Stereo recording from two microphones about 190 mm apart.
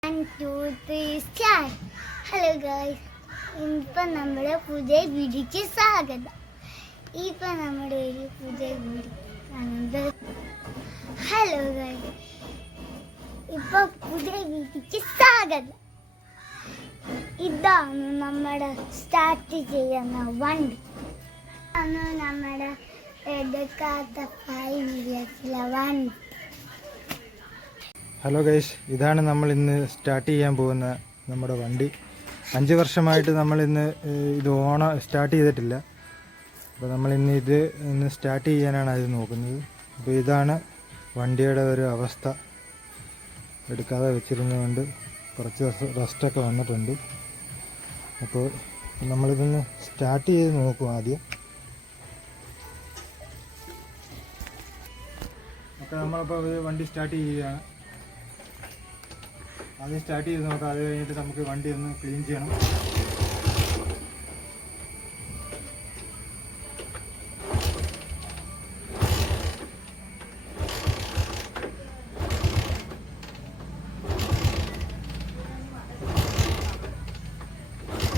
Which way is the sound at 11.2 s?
Centre (ahead or behind).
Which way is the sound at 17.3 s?
5° right (ahead or behind).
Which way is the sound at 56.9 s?
Centre (ahead or behind).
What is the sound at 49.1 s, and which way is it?
Speech, 15° left (ahead or behind).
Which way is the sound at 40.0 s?
Centre (ahead or behind).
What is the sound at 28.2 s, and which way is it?
Speech, 5° left (ahead or behind).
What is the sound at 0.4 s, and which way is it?
A child's voice, 5° right (ahead or behind).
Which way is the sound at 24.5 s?
15° right (ahead or behind).